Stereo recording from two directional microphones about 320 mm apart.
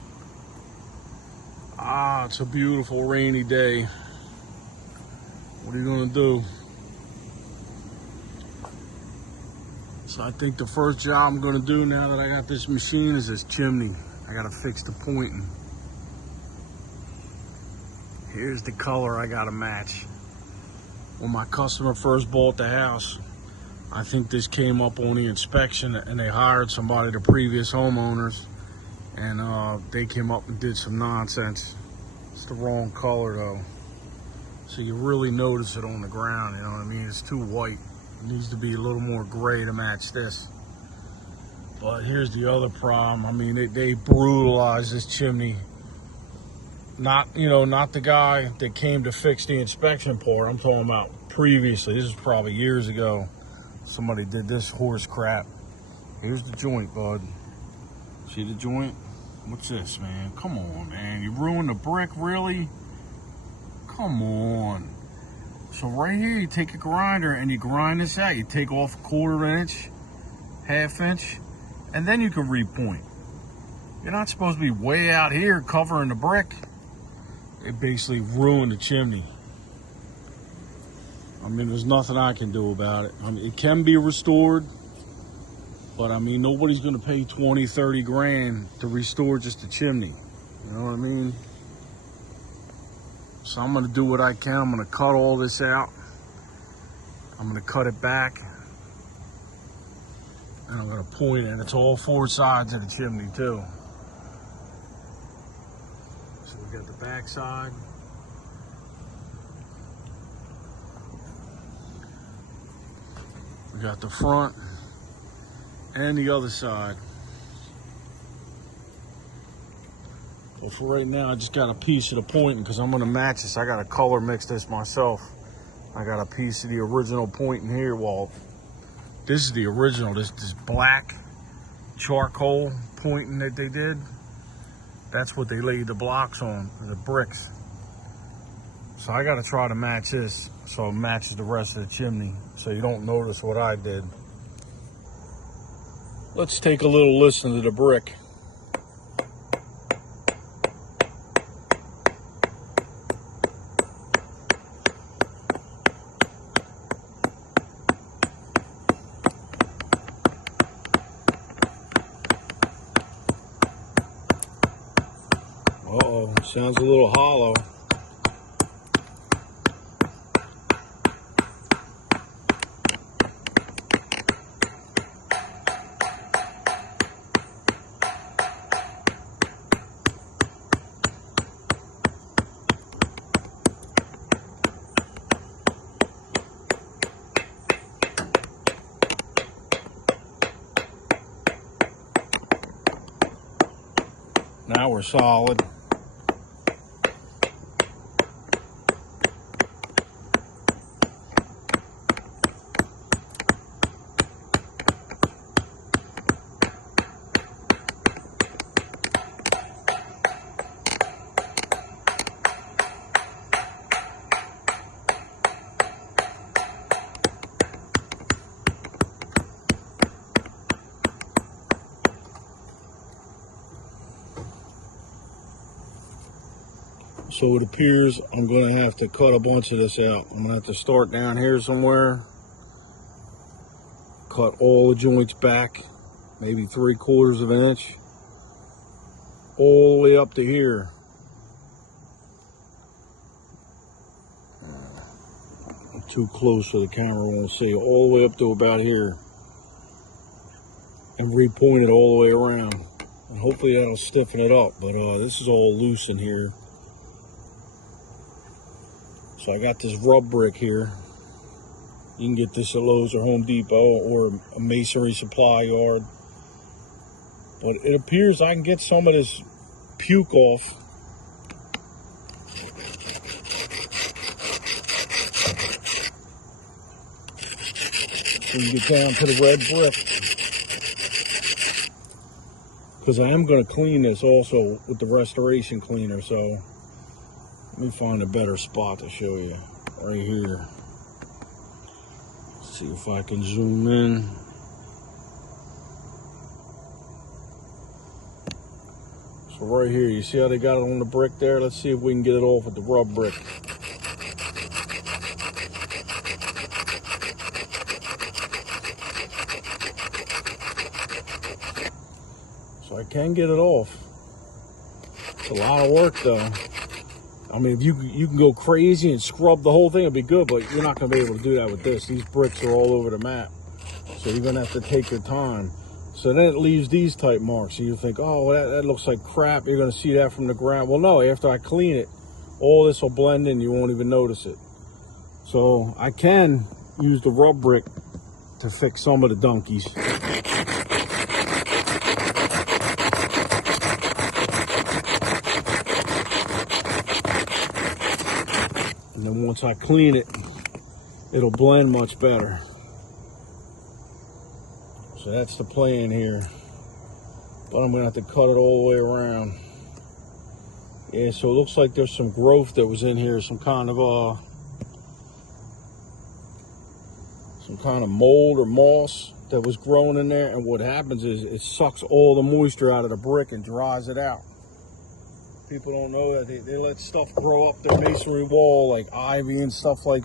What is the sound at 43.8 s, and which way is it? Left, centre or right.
Speech, centre.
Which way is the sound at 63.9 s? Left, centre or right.
Centre.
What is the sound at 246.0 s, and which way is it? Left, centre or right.
Speech, centre.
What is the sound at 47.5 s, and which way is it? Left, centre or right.
Speech, centre.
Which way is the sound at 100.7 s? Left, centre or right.
Centre.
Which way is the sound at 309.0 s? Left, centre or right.
Centre.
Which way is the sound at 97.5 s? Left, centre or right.
Centre.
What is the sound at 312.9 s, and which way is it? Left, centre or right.
Speech, centre.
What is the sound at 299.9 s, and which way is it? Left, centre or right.
Speech, centre.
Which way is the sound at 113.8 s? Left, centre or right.
Centre.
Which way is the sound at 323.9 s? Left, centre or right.
Centre.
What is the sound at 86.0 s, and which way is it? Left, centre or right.
Speech, centre.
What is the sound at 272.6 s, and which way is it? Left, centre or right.
Rub, centre.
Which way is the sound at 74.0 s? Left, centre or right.
Centre.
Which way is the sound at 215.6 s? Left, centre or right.
Right.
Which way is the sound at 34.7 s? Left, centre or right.
Centre.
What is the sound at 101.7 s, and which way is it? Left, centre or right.
Speech, right.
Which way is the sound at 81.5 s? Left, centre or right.
Centre.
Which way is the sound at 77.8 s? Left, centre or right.
Centre.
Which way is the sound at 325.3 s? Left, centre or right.
Centre.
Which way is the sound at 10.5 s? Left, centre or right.
Centre.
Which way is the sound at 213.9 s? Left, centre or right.
Right.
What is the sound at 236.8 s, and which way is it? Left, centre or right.
Speech, centre.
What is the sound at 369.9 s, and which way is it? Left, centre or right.
Speech, centre.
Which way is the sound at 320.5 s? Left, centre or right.
Centre.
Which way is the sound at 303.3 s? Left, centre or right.
Centre.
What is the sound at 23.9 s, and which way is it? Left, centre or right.
Speech, centre.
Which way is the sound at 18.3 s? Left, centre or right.
Centre.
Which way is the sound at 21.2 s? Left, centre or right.
Centre.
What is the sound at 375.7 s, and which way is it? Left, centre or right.
Speech, left.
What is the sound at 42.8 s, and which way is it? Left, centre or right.
Mantra, left.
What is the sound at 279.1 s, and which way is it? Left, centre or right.
Speech, left.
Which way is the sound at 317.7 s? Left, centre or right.
Centre.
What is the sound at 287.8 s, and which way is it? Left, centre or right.
Speech, left.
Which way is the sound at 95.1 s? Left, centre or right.
Centre.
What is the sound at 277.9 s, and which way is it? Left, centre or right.
Rub, left.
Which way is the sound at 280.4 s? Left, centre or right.
Right.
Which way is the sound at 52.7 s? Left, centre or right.
Centre.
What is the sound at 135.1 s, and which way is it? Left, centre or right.
Speech, centre.